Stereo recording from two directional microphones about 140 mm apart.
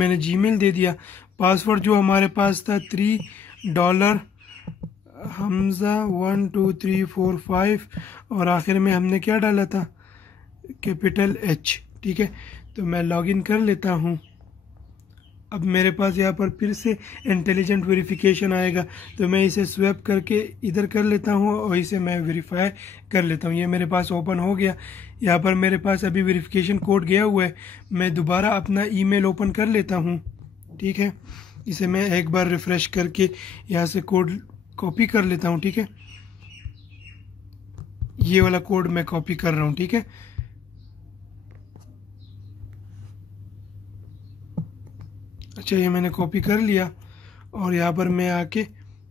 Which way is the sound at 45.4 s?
5° left (ahead or behind).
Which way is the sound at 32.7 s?
10° left (ahead or behind).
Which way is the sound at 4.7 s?
35° left (ahead or behind).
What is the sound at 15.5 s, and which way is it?
Speech, 20° left (ahead or behind).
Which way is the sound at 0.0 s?
5° left (ahead or behind).